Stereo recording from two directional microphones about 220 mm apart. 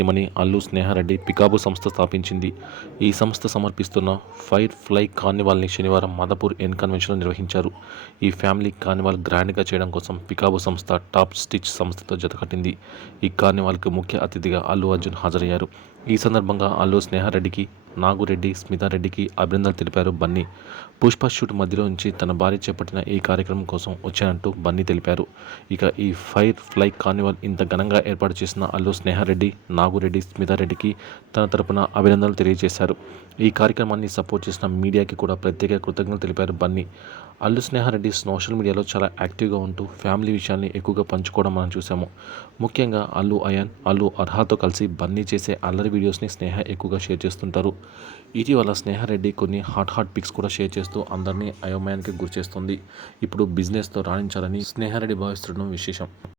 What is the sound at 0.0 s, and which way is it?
Speech, 45° right (ahead or behind).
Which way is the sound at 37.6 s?
45° right (ahead or behind).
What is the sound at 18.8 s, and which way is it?
Speech, 45° right (ahead or behind).